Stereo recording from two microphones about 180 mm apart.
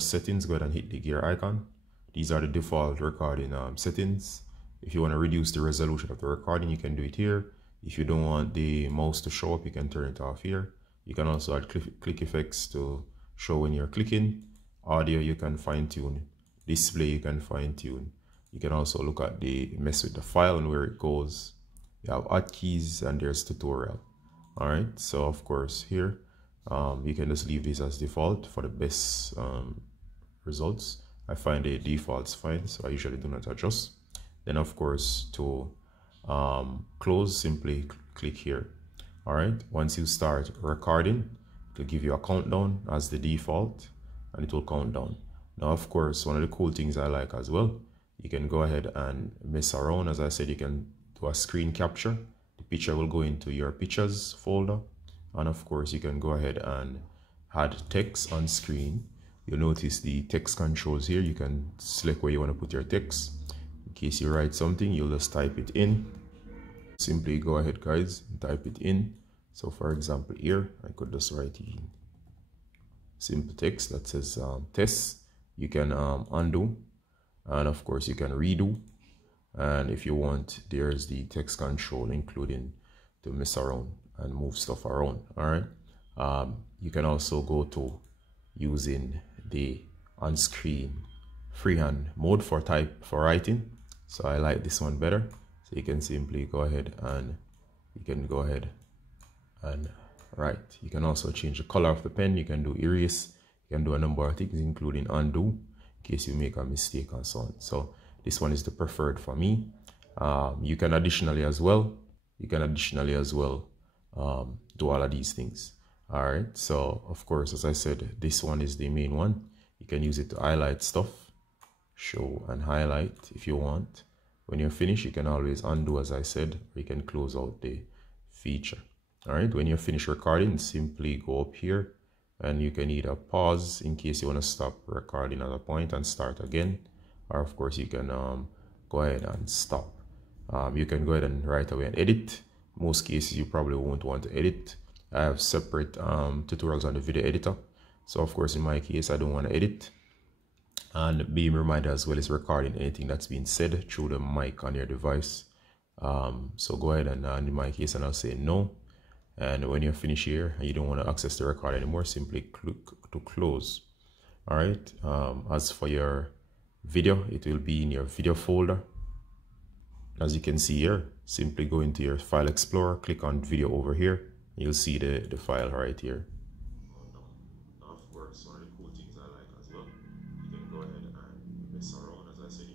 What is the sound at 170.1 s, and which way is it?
Speech, centre (ahead or behind).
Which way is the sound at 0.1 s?
Centre (ahead or behind).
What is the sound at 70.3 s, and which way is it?
Speech, 20° right (ahead or behind).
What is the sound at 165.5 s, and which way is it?
Speech, 5° right (ahead or behind).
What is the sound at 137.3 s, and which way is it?
Speech, centre (ahead or behind).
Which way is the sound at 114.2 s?
Centre (ahead or behind).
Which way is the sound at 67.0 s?
Centre (ahead or behind).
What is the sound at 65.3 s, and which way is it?
Speech, 15° right (ahead or behind).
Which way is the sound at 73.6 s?
Centre (ahead or behind).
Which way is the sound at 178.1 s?
5° right (ahead or behind).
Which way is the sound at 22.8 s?
Centre (ahead or behind).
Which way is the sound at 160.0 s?
Centre (ahead or behind).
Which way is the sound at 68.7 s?
Centre (ahead or behind).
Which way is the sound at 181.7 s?
5° right (ahead or behind).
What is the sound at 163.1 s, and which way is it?
Speech, 20° right (ahead or behind).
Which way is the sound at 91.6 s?
Centre (ahead or behind).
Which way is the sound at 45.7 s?
Centre (ahead or behind).